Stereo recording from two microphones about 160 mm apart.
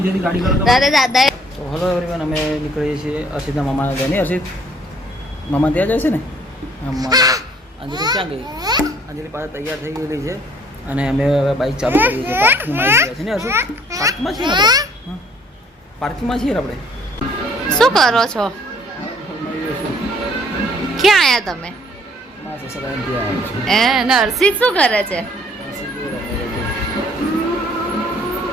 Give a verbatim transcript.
તો hello everyone, અમે નીકળીએ છીએ અર્ષિતના મામાના ત્યાં. નહીં અર્ષિત, મામા ત્યાં જાય છે ને? અંજલિ ક્યાં ગઈ? અંજલિ પાછા તૈયાર થઈ ગયેલી છે અને અમે હવે બાઇક ચાલુ કરીએ છીએ. પાર્કિંગમાં આવી ગયા છે ને અર્ષિત? પાર્કિંગમાં છીએ ને આપણે? પાર્કિંગમાં છીએ આપણે. શું કરો છો? ક્યાં આવ્યા તમે? એ ને અર્ષિત શું કરે છે?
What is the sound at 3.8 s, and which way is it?
Speech, 10° left (ahead or behind).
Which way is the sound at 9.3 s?
15° right (ahead or behind).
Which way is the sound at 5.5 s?
10° left (ahead or behind).